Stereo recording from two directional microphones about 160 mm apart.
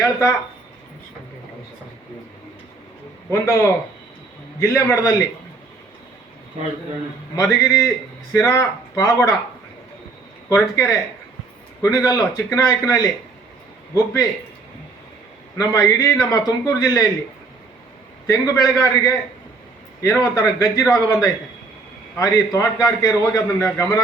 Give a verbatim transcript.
ಹೇಳ್ತಾ ಒಂದು ಜಿಲ್ಲೆ ಮಟ್ಟದಲ್ಲಿ ಮಧುಗಿರಿ, ಸಿರಾ, ಪಾವಗಡ, ಕೊರಟಗೆರೆ, ಕುಣಿಗಲ್ಲು, ಚಿಕ್ಕನಾಯಕನಹಳ್ಳಿ, ಗುಬ್ಬಿ, ನಮ್ಮ ಇಡೀ ನಮ್ಮ ತುಮಕೂರು ಜಿಲ್ಲೆಯಲ್ಲಿ ತೆಂಗು ಬೆಳೆಗಾರರಿಗೆ ಏನೋ ಒಂಥರ ಗಜ್ಜಿ ರೋಗ ಬಂದೈತೆ. ಆ ರೀ ತೋಟಗಾರಿಕೆಯರು ಹೋಗಿ ಅದನ್ನು ಗಮನ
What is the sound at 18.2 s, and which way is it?
A man's voice, 20° left (ahead or behind).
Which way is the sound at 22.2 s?
20° left (ahead or behind).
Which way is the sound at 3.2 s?
20° left (ahead or behind).